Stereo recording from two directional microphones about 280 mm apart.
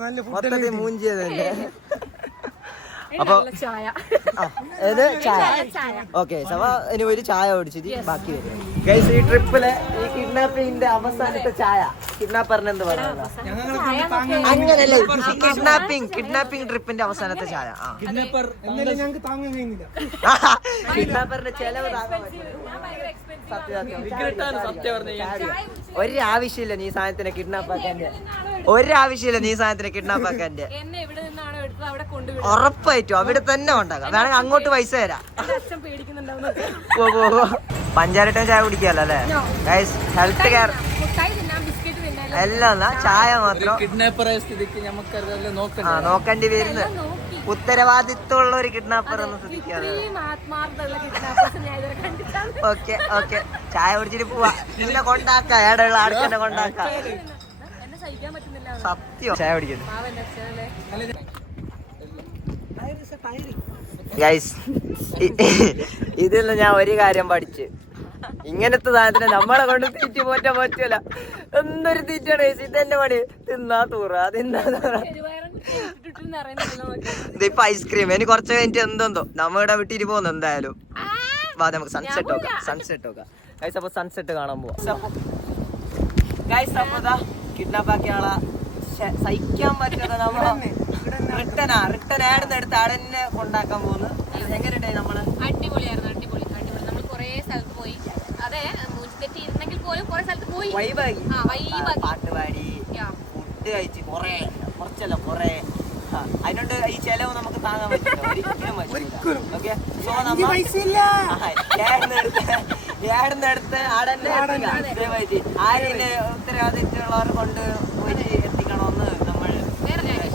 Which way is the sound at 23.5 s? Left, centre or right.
Centre.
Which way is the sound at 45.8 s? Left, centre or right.
Centre.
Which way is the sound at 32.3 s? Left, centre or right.
Centre.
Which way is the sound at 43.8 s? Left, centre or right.
Right.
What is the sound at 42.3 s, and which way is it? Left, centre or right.
Speech, centre.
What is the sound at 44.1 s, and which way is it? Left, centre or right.
Speech, right.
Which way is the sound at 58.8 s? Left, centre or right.
Centre.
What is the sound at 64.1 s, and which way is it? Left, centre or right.
Speech, centre.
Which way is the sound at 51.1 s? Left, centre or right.
Centre.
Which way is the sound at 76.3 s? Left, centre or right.
Centre.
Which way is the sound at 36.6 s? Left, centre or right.
Centre.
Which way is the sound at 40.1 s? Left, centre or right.
Centre.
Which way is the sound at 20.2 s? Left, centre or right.
Centre.